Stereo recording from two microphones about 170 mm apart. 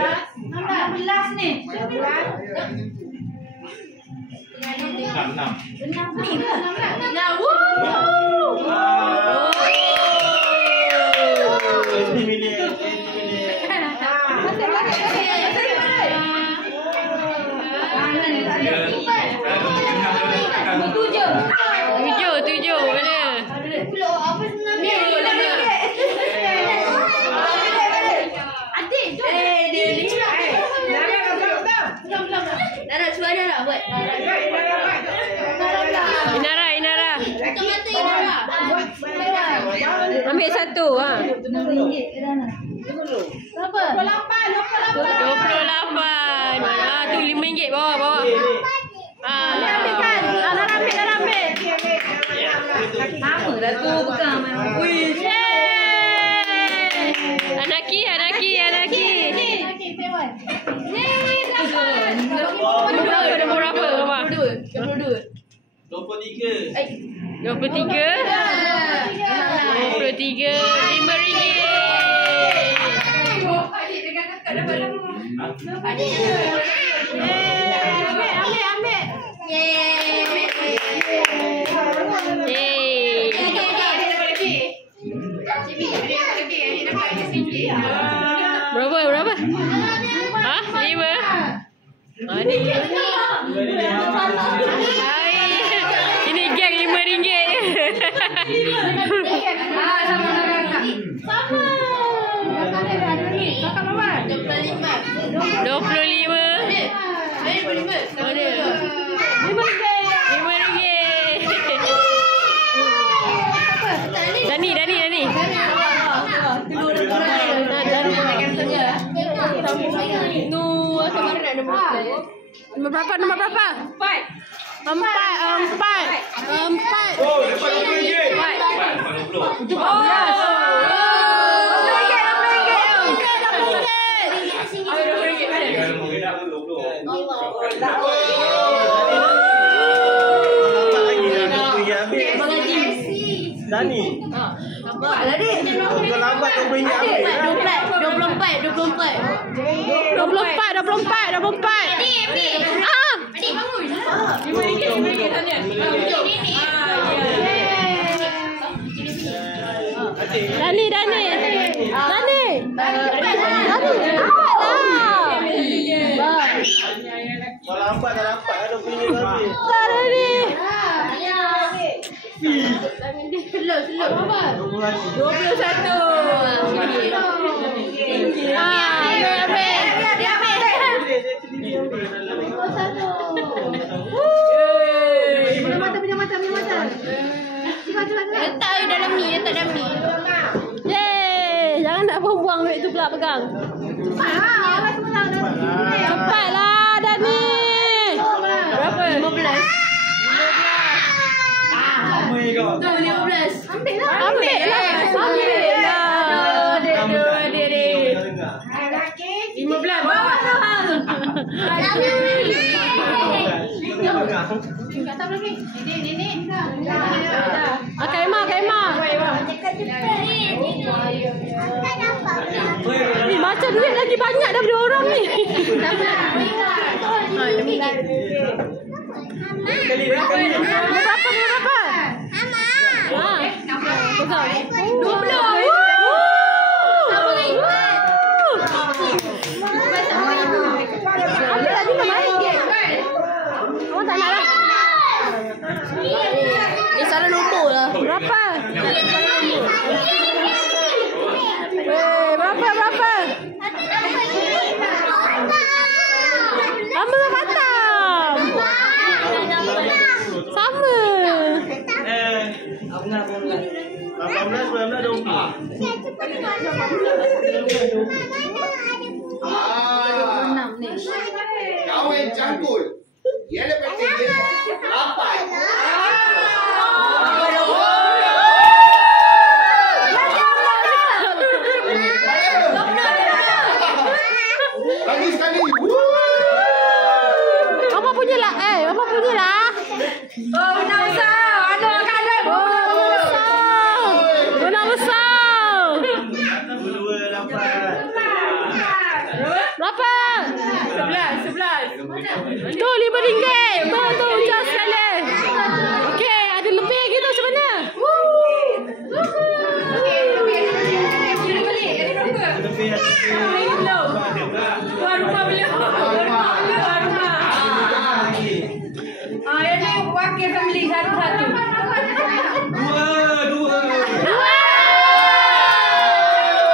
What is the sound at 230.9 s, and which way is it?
Children playing, 75° right (ahead or behind).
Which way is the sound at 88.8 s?
30° left (ahead or behind).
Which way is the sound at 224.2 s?
5° left (ahead or behind).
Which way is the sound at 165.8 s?
65° left (ahead or behind).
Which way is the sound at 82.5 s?
5° left (ahead or behind).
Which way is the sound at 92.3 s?
15° right (ahead or behind).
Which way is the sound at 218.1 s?
5° right (ahead or behind).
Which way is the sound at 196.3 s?
30° right (ahead or behind).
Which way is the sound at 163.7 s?
10° right (ahead or behind).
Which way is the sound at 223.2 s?
10° right (ahead or behind).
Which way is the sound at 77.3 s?
10° right (ahead or behind).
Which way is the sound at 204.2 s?
5° left (ahead or behind).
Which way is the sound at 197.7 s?
30° right (ahead or behind).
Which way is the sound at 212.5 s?
75° right (ahead or behind).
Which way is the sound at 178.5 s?
5° left (ahead or behind).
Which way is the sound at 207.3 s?
15° right (ahead or behind).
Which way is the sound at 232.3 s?
90° right.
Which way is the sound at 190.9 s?
10° right (ahead or behind).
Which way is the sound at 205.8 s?
10° right (ahead or behind).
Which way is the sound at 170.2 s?
10° right (ahead or behind).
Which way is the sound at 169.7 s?
10° left (ahead or behind).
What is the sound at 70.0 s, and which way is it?
Child singing, centre (ahead or behind).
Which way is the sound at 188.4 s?
5° left (ahead or behind).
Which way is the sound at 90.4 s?
Centre (ahead or behind).